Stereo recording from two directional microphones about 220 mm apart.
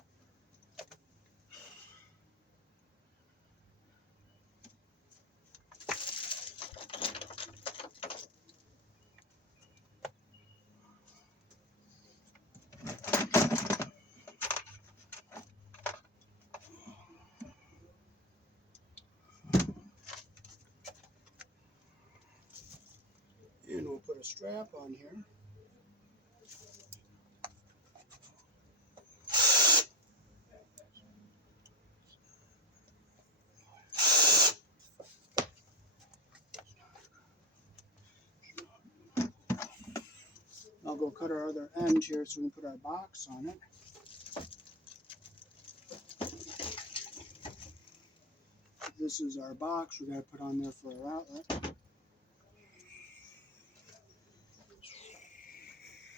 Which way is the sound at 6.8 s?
25° left (ahead or behind).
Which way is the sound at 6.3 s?
20° left (ahead or behind).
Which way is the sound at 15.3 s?
10° left (ahead or behind).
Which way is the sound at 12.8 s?
10° left (ahead or behind).